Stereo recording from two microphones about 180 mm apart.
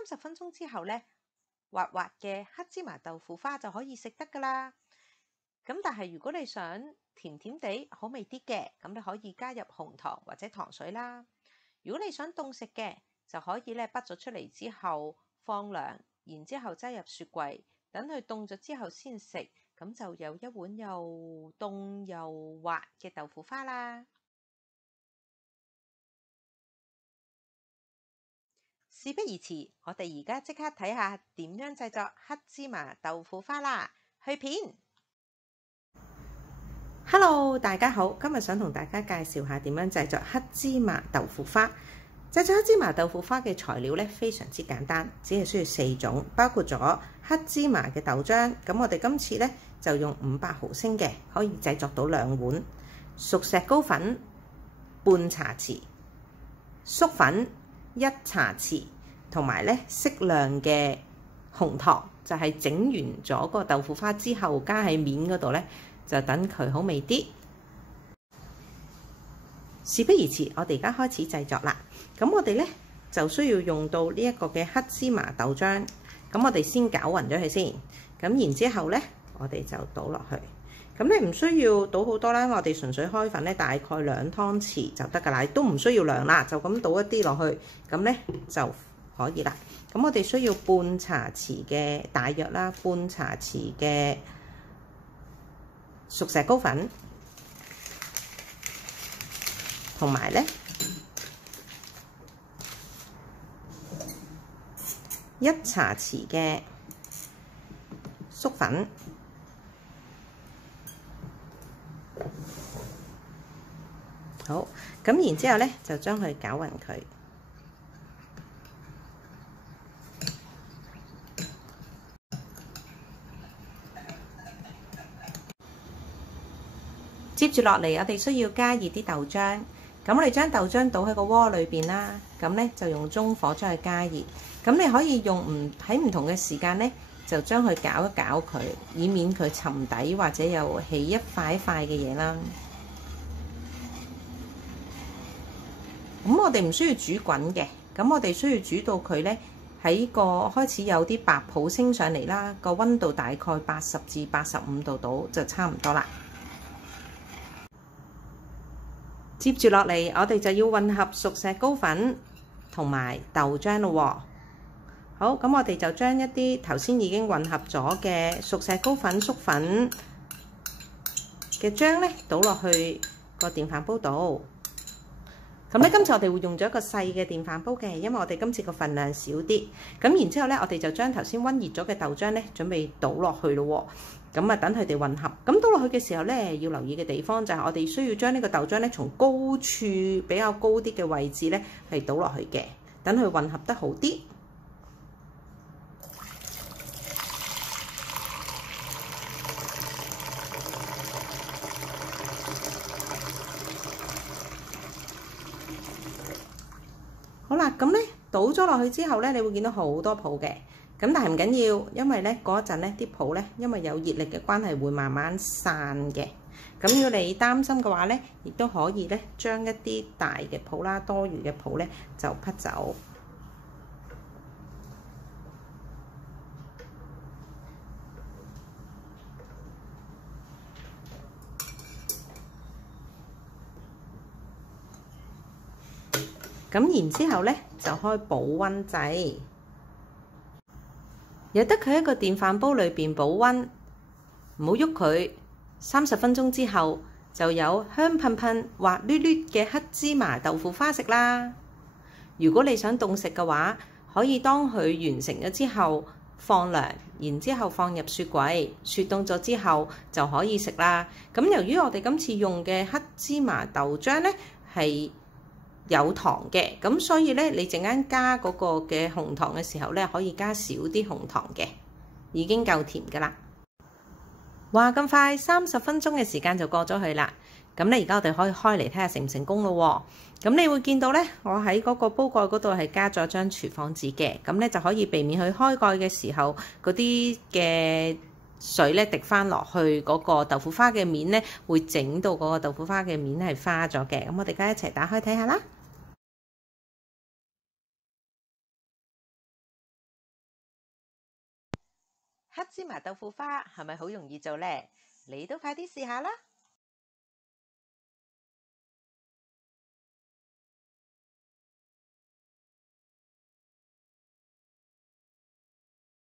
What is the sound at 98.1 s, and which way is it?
Typewriter, 5° right (ahead or behind).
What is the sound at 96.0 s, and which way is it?
Speech, 15° right (ahead or behind).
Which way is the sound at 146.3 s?
20° right (ahead or behind).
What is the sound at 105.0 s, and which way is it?
Speech, 15° right (ahead or behind).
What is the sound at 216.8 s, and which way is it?
A woman's voice, 10° left (ahead or behind).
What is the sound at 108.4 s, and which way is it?
Speech, 20° right (ahead or behind).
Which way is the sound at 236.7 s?
10° right (ahead or behind).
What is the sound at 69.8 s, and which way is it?
A woman's voice, 5° right (ahead or behind).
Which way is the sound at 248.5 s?
Centre (ahead or behind).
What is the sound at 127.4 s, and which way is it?
Speech, centre (ahead or behind).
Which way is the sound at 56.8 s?
10° right (ahead or behind).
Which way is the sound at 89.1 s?
20° right (ahead or behind).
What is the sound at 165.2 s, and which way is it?
Speech, 10° right (ahead or behind).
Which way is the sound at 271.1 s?
Centre (ahead or behind).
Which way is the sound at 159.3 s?
Centre (ahead or behind).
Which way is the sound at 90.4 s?
15° right (ahead or behind).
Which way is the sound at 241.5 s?
5° left (ahead or behind).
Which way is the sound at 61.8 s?
10° right (ahead or behind).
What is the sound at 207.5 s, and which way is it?
A woman's voice, 15° right (ahead or behind).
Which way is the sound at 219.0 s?
10° right (ahead or behind).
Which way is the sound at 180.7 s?
5° right (ahead or behind).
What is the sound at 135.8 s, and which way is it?
A woman's voice, 20° right (ahead or behind).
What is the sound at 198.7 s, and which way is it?
Water, 5° right (ahead or behind).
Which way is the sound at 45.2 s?
15° right (ahead or behind).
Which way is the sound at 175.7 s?
20° right (ahead or behind).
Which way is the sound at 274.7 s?
5° left (ahead or behind).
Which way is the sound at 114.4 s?
Centre (ahead or behind).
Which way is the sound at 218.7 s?
25° right (ahead or behind).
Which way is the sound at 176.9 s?
5° left (ahead or behind).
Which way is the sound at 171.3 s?
10° right (ahead or behind).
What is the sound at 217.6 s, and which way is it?
Speech, 35° right (ahead or behind).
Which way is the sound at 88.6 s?
5° right (ahead or behind).